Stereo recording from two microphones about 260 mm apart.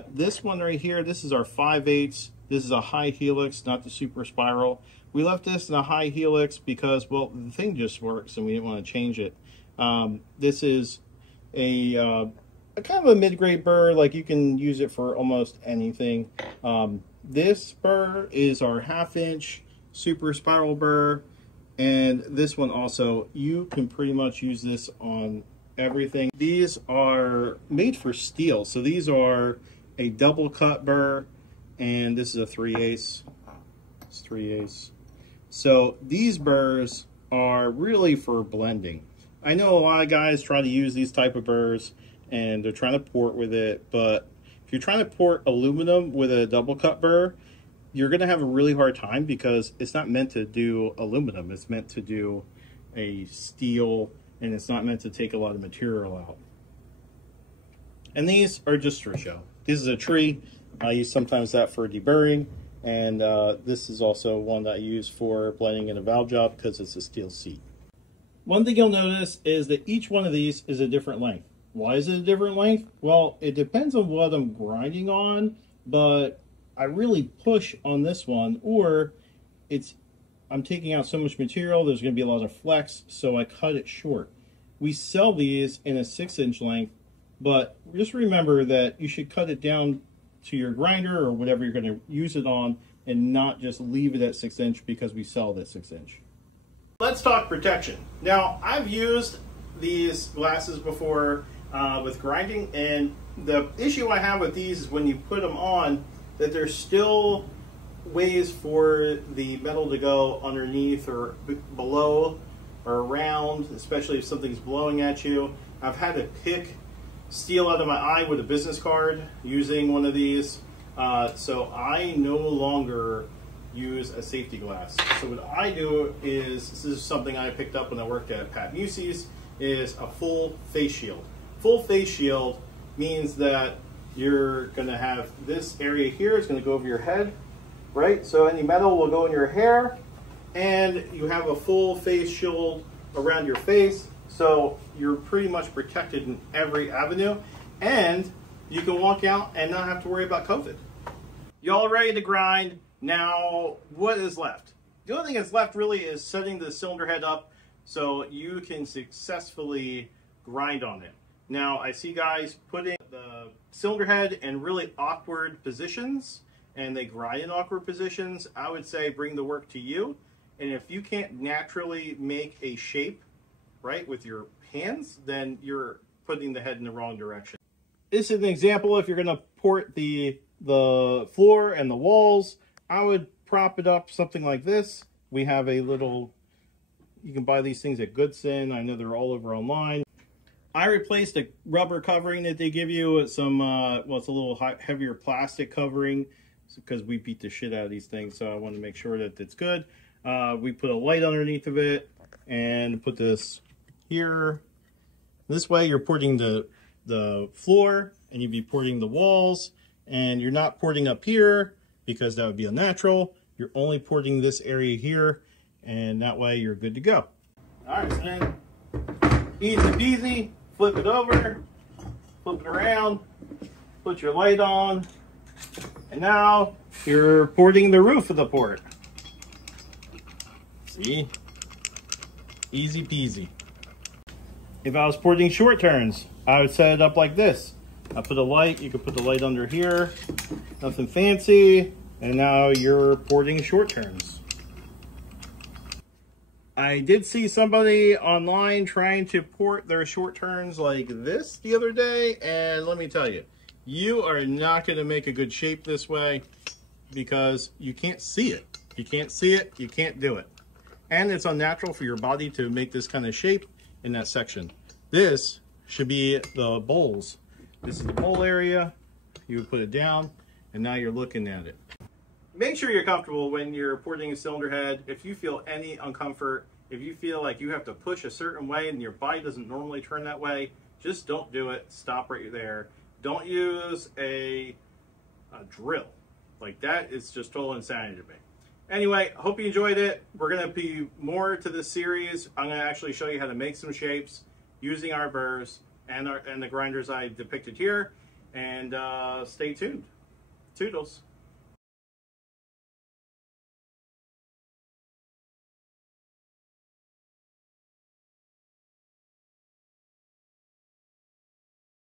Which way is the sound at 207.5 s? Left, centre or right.
Left.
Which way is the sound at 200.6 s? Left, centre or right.
Left.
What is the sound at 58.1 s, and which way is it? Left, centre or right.
A man's voice, left.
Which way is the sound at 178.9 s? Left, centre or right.
Left.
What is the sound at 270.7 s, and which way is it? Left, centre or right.
Speech, centre.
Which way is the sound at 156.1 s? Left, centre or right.
Centre.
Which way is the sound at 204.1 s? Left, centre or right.
Centre.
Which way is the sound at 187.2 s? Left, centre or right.
Left.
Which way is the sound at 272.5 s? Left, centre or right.
Centre.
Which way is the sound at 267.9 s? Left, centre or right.
Left.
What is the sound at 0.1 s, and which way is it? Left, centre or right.
Speech, left.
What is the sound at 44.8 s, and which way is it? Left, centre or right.
Speech, left.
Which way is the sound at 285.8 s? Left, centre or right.
Centre.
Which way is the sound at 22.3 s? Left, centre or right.
Left.